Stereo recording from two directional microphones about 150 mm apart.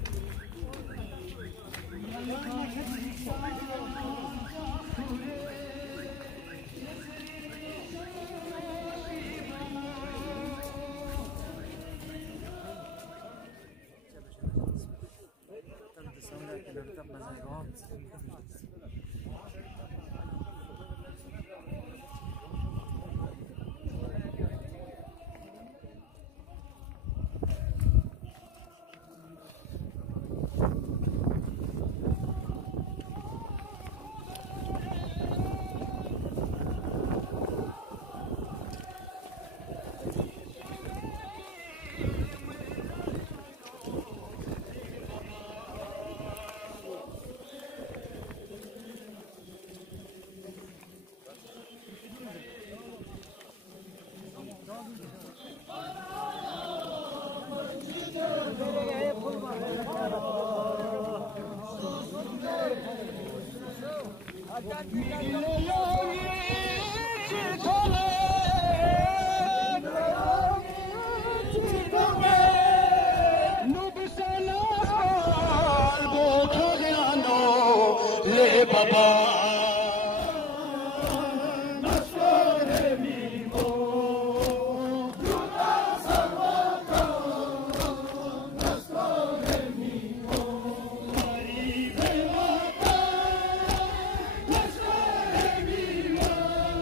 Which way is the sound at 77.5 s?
35° left (ahead or behind).